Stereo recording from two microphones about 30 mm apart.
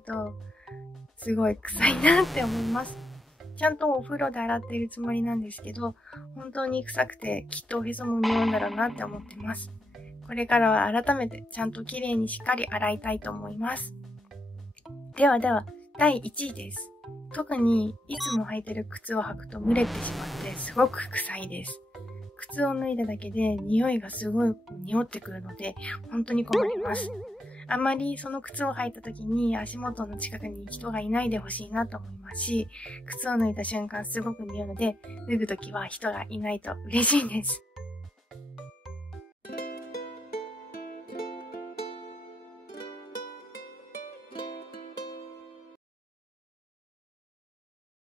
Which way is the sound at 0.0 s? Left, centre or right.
Left.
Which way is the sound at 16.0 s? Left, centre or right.
Left.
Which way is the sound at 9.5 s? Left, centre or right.
Left.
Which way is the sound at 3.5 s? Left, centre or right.
Left.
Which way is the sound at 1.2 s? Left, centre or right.
Left.